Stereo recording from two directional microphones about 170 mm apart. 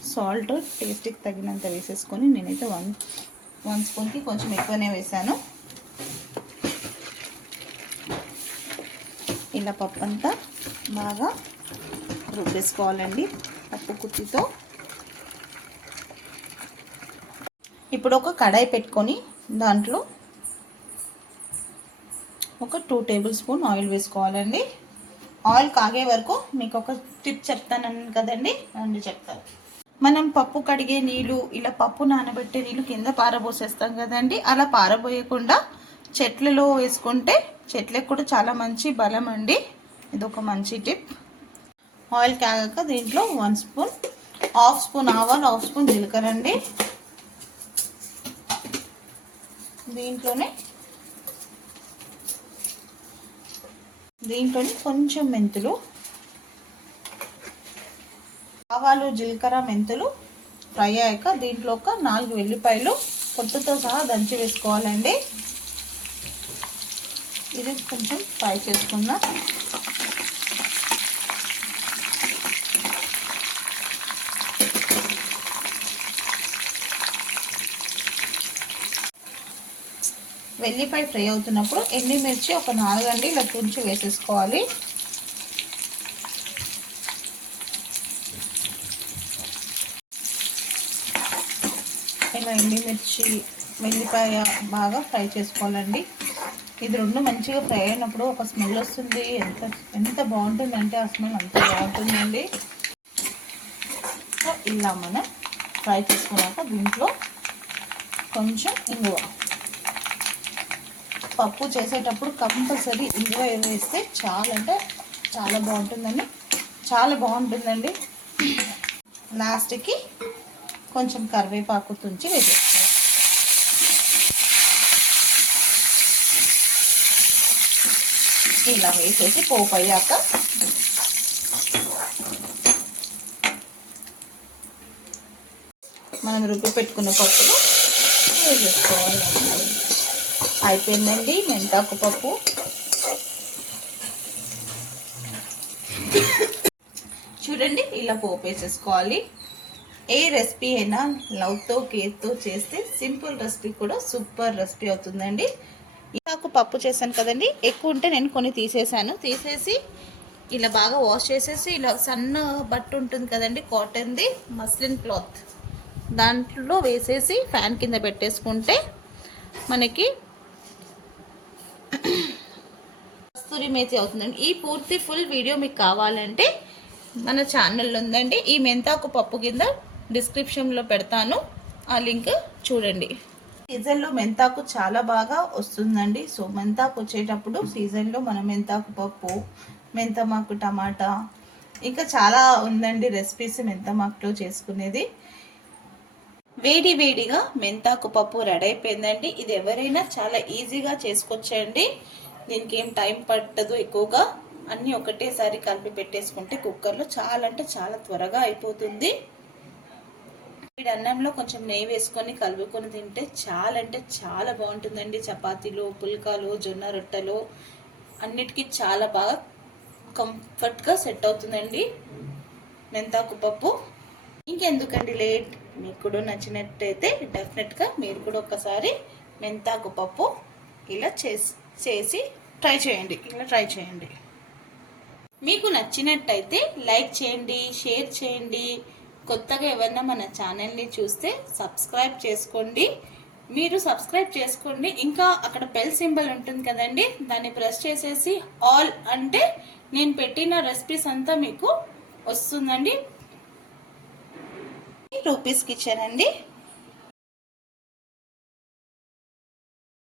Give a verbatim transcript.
Salt టేస్ట్కి తగినంత వేసేసుకొని నేనైతే వన్ వన్ స్పూన్కి కొంచెం ఎక్కువనే వేసాను. ఇలా పప్పు అంతా బాగా రుబ్బేసుకోవాలండి పప్పు కుర్తితో. ఇప్పుడు ఒక కడాయి పెట్టుకొని దాంట్లో ఒక టూ టేబుల్ స్పూన్ ఆయిల్ వేసుకోవాలండి. ఆయిల్ కాగే వరకు మీకు ఒక టిప్ చెప్తాను కదండి, అండి చెప్తాను. మనం పప్పు కడిగే నీళ్ళు, ఇలా పప్పు నానబెట్టే నీళ్ళు కింద పారబోసేస్తాం కదండి, అలా పారబోయకుండా చెట్లలో వేసుకుంటే చెట్లకు కూడా చాలా మంచి బలం అండి. ఇది ఒక మంచి టిప్. ఆయిల్ కాగాక దీంట్లో వన్ స్పూన్ హాఫ్ స్పూన్ ఆవాలు, హాఫ్ స్పూన్ జీలకర్ర అండి. దీంట్లోనే దీంట్లోనే కొంచెం మెంతులు, ఆవాలు జీలకర్ర మెంతులు ఫ్రై అయ్యాక దీంట్లో ఒక నాలుగు వెల్లిపాయలు పొట్టుతో సహా దంచి వేసుకోవాలండి. ఇది కొంచెం ఫ్రై చేసుకుందాం. వెల్లిపాయ ఫ్రై అవుతున్నప్పుడు ఎండుమిర్చి ఒక నాలుగు అండి ఇలా తుంచి వేసేసుకోవాలి. ఇలా ఎండుమిర్చి వెల్లిపాయ బాగా ఫ్రై చేసుకోవాలండి. ఇది రెండు మంచిగా ఫ్రై అయినప్పుడు ఒక స్మెల్ వస్తుంది. ఎంత ఎంత బాగుంటుందంటే ఆ స్మెల్ అంత బాగుంటుందండి. సో ఇలా మనం ఫ్రై చేసుకున్నాక దీంట్లో కొంచెం ఇంగువ, పప్పు చేసేటప్పుడు కంపల్సరీ ఇంగువ వేస్తే చాలా అంటే చాలా బాగుంటుందండి, చాలా బాగుంటుందండి. లాస్ట్కి కొంచెం కరివేపాకు తుంచి వేసేసుకోవాలి. ఇలా వేసేసి పోపు అయ్యాక మనం రుబ్బి పెట్టుకున్న పప్పులు వేసేసుకోవాలి. అయిపోయిందండి మెంతాకు పప్పు. చూడండి ఇలా పోపు వేసేసుకోవాలి. ఏ రెసిపీ అయినా లవ్తో కేర్తో చేస్తే సింపుల్ రెసిపీ కూడా సూపర్ రెసిపీ అవుతుందండి. నాకు పప్పు చేశాను కదండి, ఎక్కువ ఉంటే నేను కొన్ని తీసేసాను. తీసేసి ఇలా బాగా వాష్ చేసేసి ఇలా సన్న బట్ట ఉంటుంది కదండి, కాటన్ది మస్లిన్ క్లాత్, దాంట్లో వేసేసి ఫ్యాన్ కింద పెట్టేసుకుంటే మనకి కస్తూరి మేతి అవుతుందండి. ఈ పూర్తి ఫుల్ వీడియో మీకు కావాలంటే మన ఛానల్లో ఉందండి. ఈ మెంతాకు పప్పు కింద డిస్క్రిప్షన్లో పెడతాను, ఆ లింక్ చూడండి. సీజన్లో మెంతాకు చాలా బాగా వస్తుందండి. సో మెంతాకు వచ్చేటప్పుడు సీజన్లో మనం మెంతాకు పప్పు, మెంతమాకు టమాటా, ఇంకా చాలా ఉందండి రెసిపీస్ మెంతమాకులో చేసుకునేది. వేడి వేడిగా మెంతాకు పప్పు రెడీ అయిపోయిందండి. ఇది ఎవరైనా చాలా ఈజీగా చేసుకొచ్చేయండి. దీనికి ఏం టైం పట్టదు ఎక్కువగా. అన్నీ ఒకటేసారి కలిపి పెట్టేసుకుంటే కుక్కర్లో చాలా అంటే చాలా త్వరగా అయిపోతుంది. వీడి అన్నంలో కొంచెం నెయ్యి వేసుకొని కలుపుకొని తింటే చాలా అంటే చాలా బాగుంటుందండి. చపాతీలు, పుల్కాలు, జొన్న రొట్టెలు అన్నిటికీ చాలా బాగా కంఫర్ట్గా సెట్ అవుతుందండి మెంతాకు పప్పు. ఇంకెందుకండి లేట్, మీకు కూడా నచ్చినట్టయితే డెఫినెట్గా మీరు కూడా ఒకసారి మెంతాకు పప్పు ఇలా చేసి చేసి ట్రై చేయండి. ఇలా ట్రై చేయండి. మీకు నచ్చినట్టయితే లైక్ చేయండి, షేర్ చేయండి. కొత్తగా ఎవరైనా మన ఛానల్ని చూస్తే సబ్స్క్రైబ్ చేసుకోండి. మీరు సబ్స్క్రైబ్ చేసుకోండి. ఇంకా అక్కడ బెల్ సింబల్ ఉంటుంది కదండి, దాన్ని ప్రెస్ చేసేసి ఆల్ అంటే నేను పెట్టిన రెసిపీస్ అంతా మీకు వస్తుందండి. రూపీస్ కిచెన్ అండి.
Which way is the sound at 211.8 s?
75° left (ahead or behind).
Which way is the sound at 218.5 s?
70° left (ahead or behind).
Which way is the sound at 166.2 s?
20° left (ahead or behind).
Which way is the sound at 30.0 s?
40° left (ahead or behind).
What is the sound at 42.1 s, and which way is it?
A woman's voice, 5° right (ahead or behind).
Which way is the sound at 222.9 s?
85° left.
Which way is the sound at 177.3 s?
25° left (ahead or behind).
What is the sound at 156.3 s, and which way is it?
Speech, 40° left (ahead or behind).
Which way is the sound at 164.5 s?
25° left (ahead or behind).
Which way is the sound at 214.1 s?
60° left (ahead or behind).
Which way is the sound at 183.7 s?
5° right (ahead or behind).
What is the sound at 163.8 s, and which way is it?
A woman's voice, 65° left (ahead or behind).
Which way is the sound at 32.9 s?
35° left (ahead or behind).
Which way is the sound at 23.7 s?
25° left (ahead or behind).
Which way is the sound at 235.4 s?
70° left (ahead or behind).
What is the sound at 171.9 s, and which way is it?
Throat clearing, 20° left (ahead or behind).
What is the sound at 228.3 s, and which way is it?
A woman's voice, 55° left (ahead or behind).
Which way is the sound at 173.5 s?
35° left (ahead or behind).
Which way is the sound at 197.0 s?
60° left (ahead or behind).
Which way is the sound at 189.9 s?
5° right (ahead or behind).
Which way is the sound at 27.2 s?
5° right (ahead or behind).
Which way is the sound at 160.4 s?
75° left (ahead or behind).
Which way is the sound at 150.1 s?
Centre (ahead or behind).